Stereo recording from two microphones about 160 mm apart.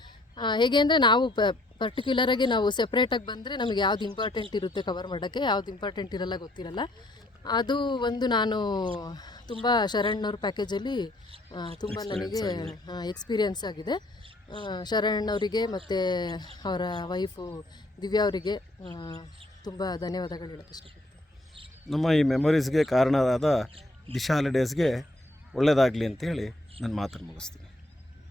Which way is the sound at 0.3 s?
30° left (ahead or behind).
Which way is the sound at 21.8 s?
Centre (ahead or behind).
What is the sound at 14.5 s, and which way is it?
Speech, 30° left (ahead or behind).